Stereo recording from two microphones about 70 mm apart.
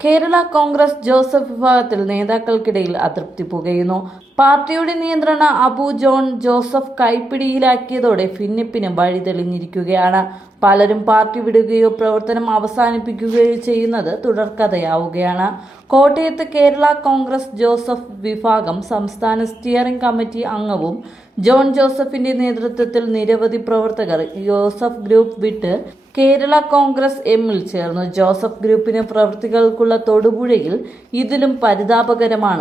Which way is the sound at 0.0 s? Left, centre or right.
Centre.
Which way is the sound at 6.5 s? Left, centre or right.
Centre.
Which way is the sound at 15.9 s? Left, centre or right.
Centre.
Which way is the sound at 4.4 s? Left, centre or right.
Centre.